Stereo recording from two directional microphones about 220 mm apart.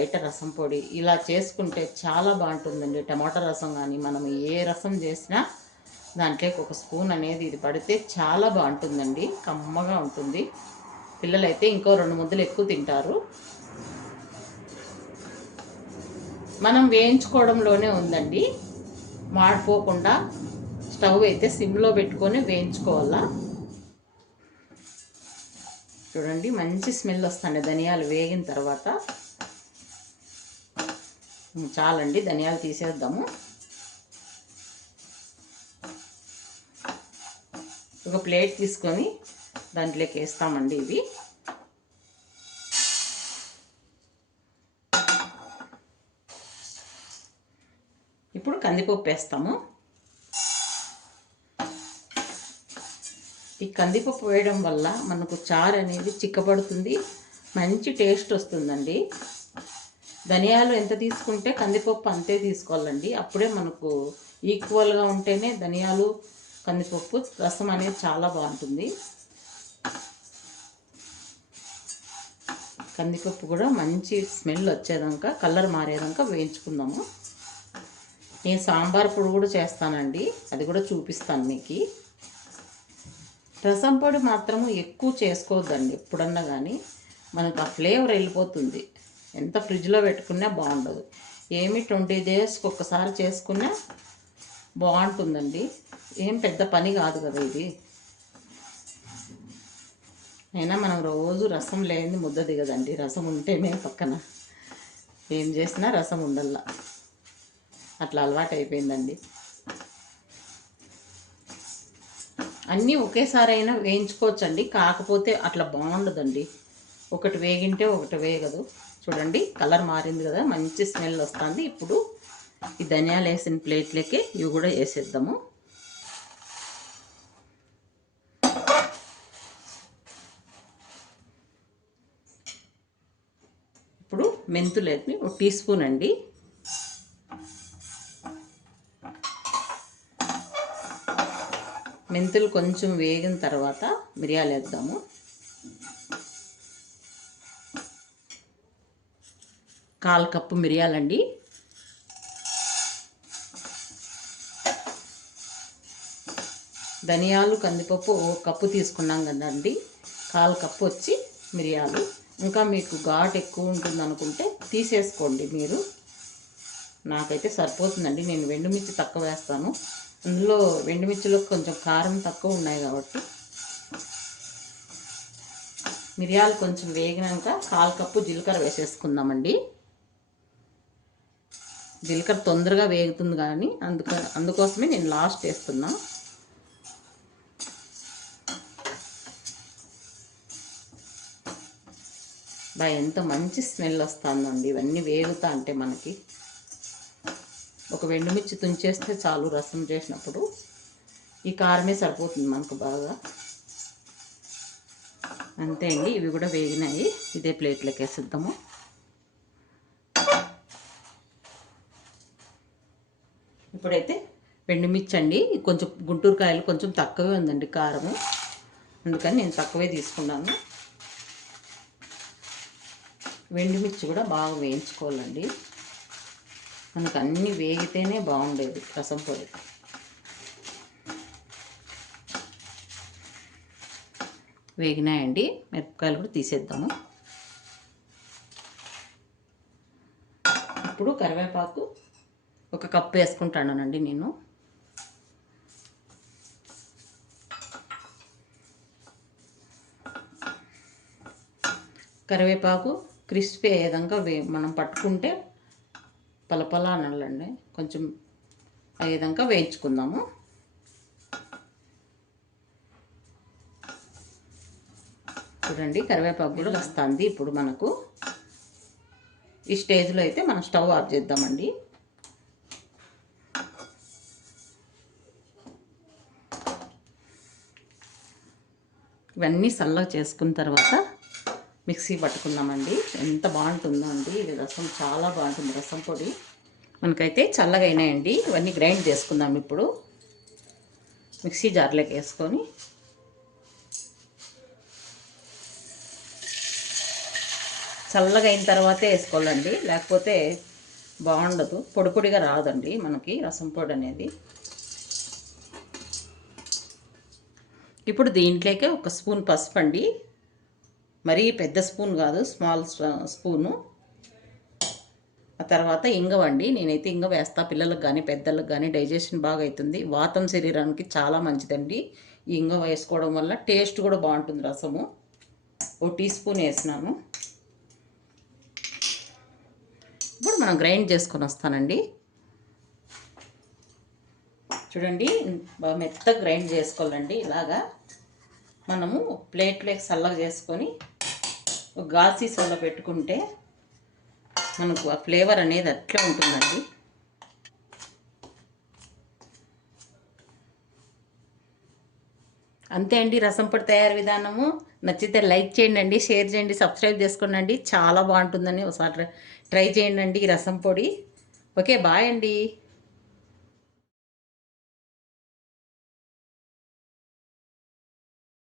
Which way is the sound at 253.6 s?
50° left (ahead or behind).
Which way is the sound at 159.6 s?
55° left (ahead or behind).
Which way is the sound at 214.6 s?
50° left (ahead or behind).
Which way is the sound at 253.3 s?
50° left (ahead or behind).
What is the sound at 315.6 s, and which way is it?
Speech, 55° left (ahead or behind).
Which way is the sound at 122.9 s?
50° left (ahead or behind).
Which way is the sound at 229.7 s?
15° left (ahead or behind).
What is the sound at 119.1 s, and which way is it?
Speech, 55° left (ahead or behind).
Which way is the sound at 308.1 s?
50° left (ahead or behind).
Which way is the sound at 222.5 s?
Centre (ahead or behind).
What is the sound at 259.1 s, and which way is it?
Speech, 50° left (ahead or behind).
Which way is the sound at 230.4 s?
Centre (ahead or behind).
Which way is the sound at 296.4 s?
Centre (ahead or behind).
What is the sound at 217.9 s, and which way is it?
Speech, 15° left (ahead or behind).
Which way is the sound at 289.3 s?
50° left (ahead or behind).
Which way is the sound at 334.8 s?
45° left (ahead or behind).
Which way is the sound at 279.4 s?
55° left (ahead or behind).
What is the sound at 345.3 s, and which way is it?
Speech, 50° left (ahead or behind).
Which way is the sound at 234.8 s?
45° left (ahead or behind).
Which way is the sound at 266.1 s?
50° left (ahead or behind).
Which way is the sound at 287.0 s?
50° left (ahead or behind).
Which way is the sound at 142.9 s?
50° left (ahead or behind).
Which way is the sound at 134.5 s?
50° left (ahead or behind).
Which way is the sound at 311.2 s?
50° left (ahead or behind).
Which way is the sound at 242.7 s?
50° left (ahead or behind).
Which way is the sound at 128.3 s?
Centre (ahead or behind).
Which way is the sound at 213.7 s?
45° left (ahead or behind).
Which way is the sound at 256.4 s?
50° left (ahead or behind).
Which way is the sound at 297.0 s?
Centre (ahead or behind).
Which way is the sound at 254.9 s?
Centre (ahead or behind).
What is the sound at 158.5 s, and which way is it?
Speech, 50° left (ahead or behind).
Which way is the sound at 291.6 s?
50° left (ahead or behind).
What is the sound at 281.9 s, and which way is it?
Speech, 55° left (ahead or behind).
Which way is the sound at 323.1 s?
55° left (ahead or behind).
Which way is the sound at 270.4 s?
50° left (ahead or behind).